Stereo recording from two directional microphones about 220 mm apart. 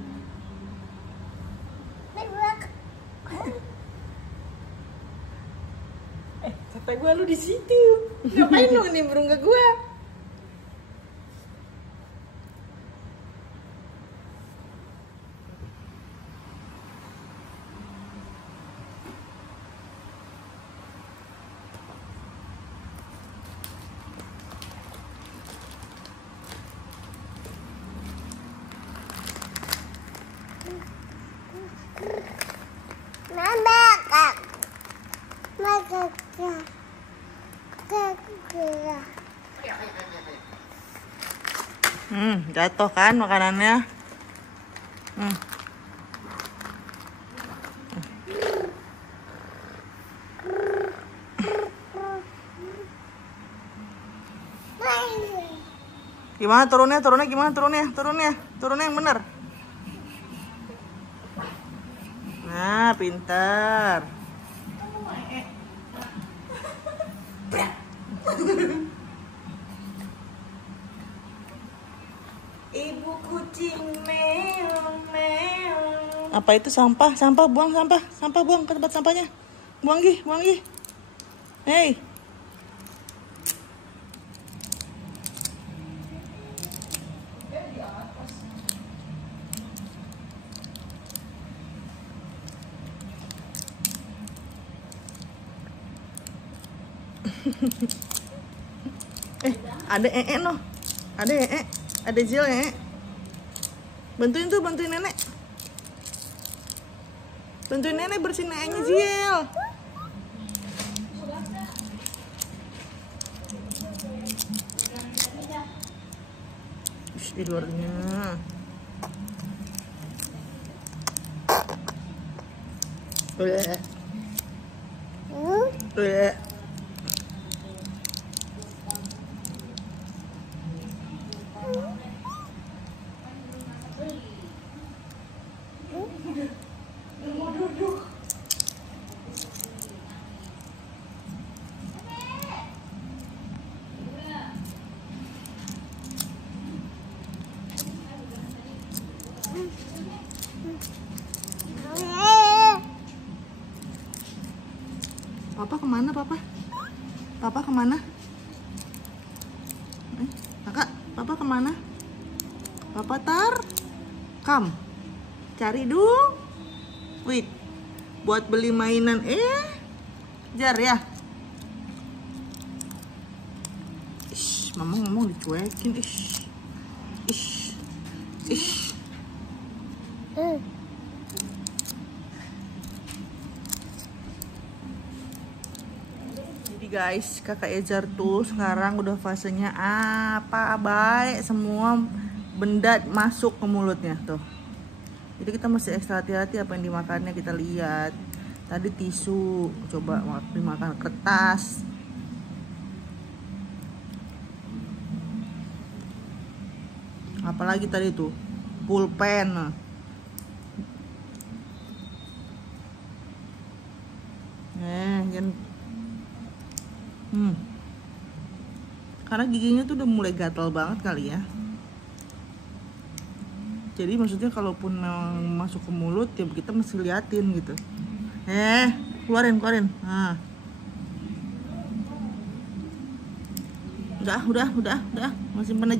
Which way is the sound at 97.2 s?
Centre (ahead or behind).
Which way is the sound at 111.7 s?
25° right (ahead or behind).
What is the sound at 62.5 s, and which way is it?
Speech, 10° left (ahead or behind).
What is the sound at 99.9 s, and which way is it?
Speech, centre (ahead or behind).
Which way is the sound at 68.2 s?
45° left (ahead or behind).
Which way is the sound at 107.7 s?
Centre (ahead or behind).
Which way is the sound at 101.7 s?
20° right (ahead or behind).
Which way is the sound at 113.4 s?
30° right (ahead or behind).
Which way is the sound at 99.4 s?
Centre (ahead or behind).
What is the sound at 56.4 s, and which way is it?
Speech, 10° left (ahead or behind).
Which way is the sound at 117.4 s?
5° left (ahead or behind).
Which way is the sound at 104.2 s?
Centre (ahead or behind).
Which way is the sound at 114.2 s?
30° right (ahead or behind).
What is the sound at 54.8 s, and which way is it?
Babbling, 20° left (ahead or behind).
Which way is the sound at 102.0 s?
Centre (ahead or behind).